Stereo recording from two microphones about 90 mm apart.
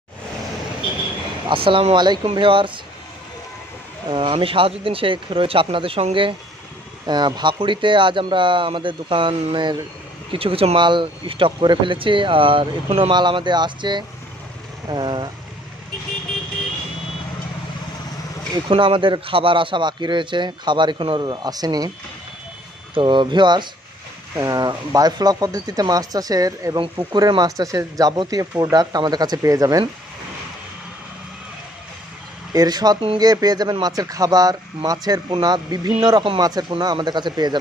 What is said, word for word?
আসসালামু আলাইকুম ভিউয়ার্স, আমি শাহাজুদ্দিন শেখ রয়েছে আপনাদের সঙ্গে। ভাকুড়িতে আজ আমরা আমাদের দোকানের কিছু কিছু মাল স্টক করে ফেলেছি, আর এখনও মাল আমাদের আসছে। এখনও আমাদের খাবার আসা বাকি রয়েছে, খাবার এখনও আসেনি। তো ভিউয়ার্স, বায়োফ্লক পদ্ধতিতে মাছ চাষের এবং পুকুরের মাছ চাষের যাবতীয় প্রোডাক্ট আমাদের কাছে পেয়ে যাবেন। এর সঙ্গে পেয়ে যাবেন মাছের খাবার, মাছের পোনা, বিভিন্ন রকম মাছের পোনা আমাদের কাছে পেয়ে যাবেন।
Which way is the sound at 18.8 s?
65° right (ahead or behind).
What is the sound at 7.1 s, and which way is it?
Speech, 55° right (ahead or behind).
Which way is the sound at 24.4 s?
45° right (ahead or behind).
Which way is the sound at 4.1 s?
75° right (ahead or behind).